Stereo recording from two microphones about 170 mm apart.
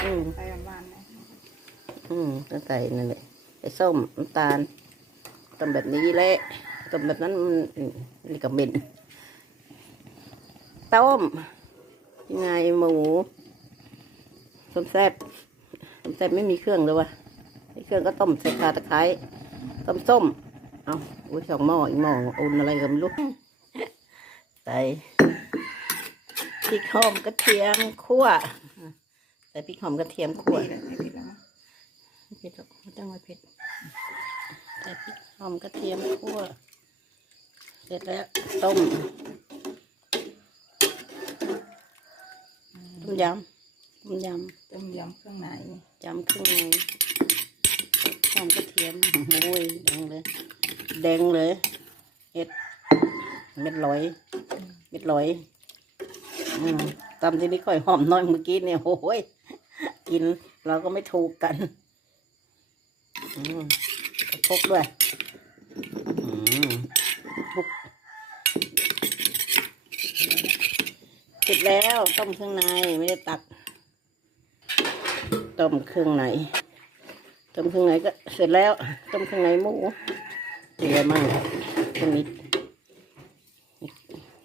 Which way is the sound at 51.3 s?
10° right (ahead or behind).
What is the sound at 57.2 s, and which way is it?
Speech, 10° right (ahead or behind).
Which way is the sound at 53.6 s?
15° right (ahead or behind).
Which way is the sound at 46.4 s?
35° right (ahead or behind).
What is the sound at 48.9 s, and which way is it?
Cutlery, 25° right (ahead or behind).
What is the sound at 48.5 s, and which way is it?
Speech, 25° right (ahead or behind).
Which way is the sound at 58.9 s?
10° right (ahead or behind).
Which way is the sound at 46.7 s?
30° right (ahead or behind).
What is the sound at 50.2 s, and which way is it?
Cutlery, 35° right (ahead or behind).